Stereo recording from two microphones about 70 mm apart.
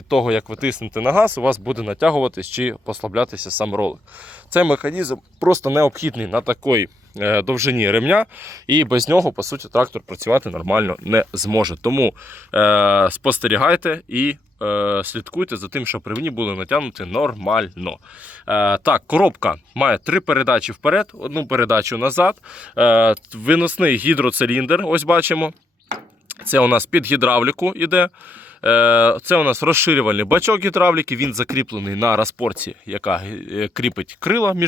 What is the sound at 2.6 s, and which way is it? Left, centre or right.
Speech, centre.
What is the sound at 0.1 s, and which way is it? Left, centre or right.
Speech, centre.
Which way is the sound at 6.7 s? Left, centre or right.
Right.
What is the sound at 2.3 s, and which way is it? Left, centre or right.
Speech, right.